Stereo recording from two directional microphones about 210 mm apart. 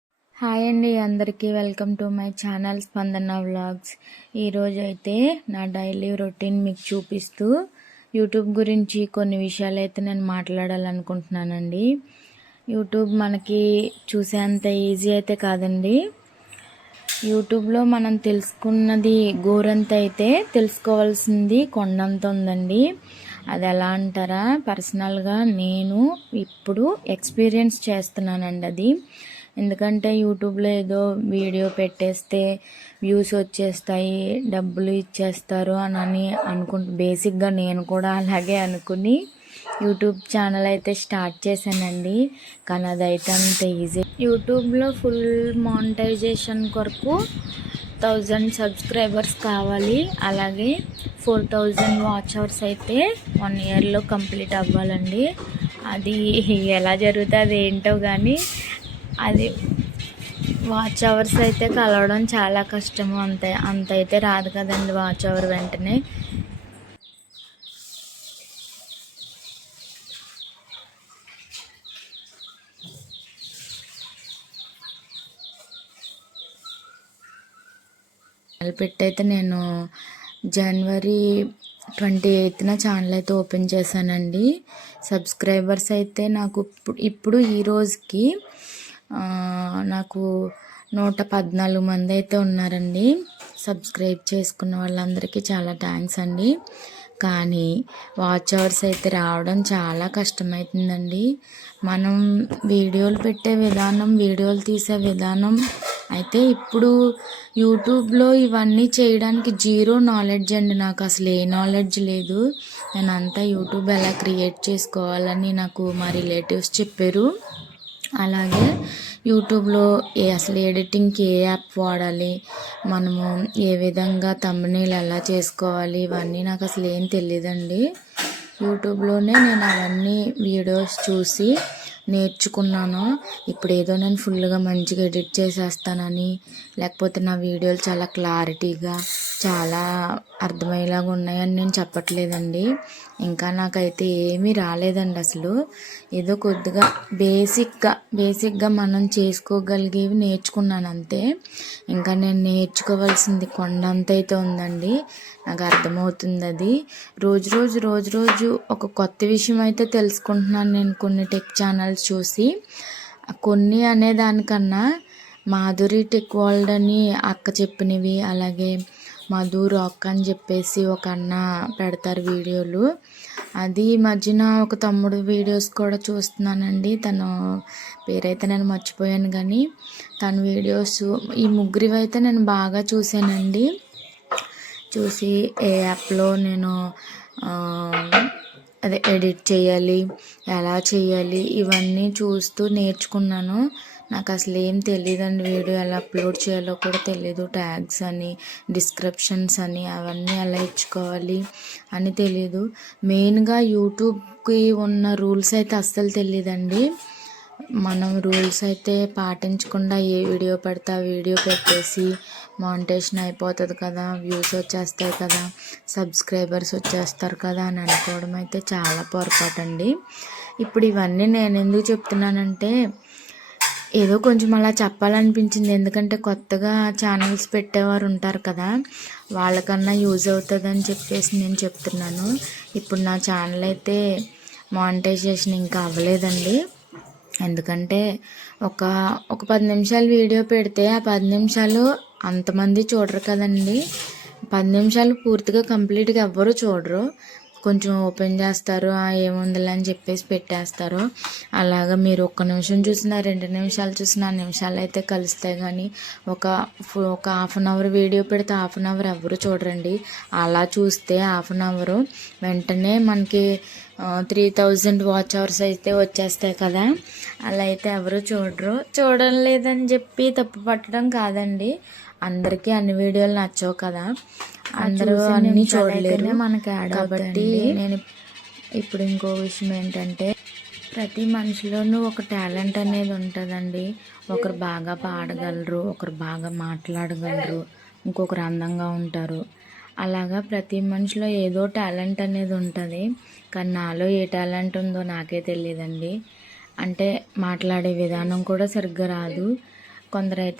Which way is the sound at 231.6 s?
10° right (ahead or behind).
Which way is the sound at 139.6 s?
15° right (ahead or behind).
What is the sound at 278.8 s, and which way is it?
Speech, 20° right (ahead or behind).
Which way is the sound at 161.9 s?
15° right (ahead or behind).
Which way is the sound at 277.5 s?
15° right (ahead or behind).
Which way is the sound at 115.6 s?
20° right (ahead or behind).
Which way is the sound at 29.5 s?
10° right (ahead or behind).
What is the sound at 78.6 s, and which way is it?
Speech, 15° right (ahead or behind).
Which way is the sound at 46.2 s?
5° right (ahead or behind).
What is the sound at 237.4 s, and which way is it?
Speech, 10° right (ahead or behind).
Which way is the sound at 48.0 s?
Centre (ahead or behind).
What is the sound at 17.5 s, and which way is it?
Speech, 5° right (ahead or behind).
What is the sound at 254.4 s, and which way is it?
Speech, 15° right (ahead or behind).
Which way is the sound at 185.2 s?
10° right (ahead or behind).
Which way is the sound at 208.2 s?
15° right (ahead or behind).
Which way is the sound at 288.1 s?
5° right (ahead or behind).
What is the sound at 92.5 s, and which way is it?
Speech, 20° right (ahead or behind).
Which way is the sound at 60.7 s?
15° right (ahead or behind).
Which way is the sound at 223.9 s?
15° right (ahead or behind).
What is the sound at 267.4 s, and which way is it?
Speech, 15° right (ahead or behind).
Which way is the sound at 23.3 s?
10° right (ahead or behind).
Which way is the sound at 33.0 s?
10° right (ahead or behind).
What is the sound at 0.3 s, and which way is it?
Speech, 20° right (ahead or behind).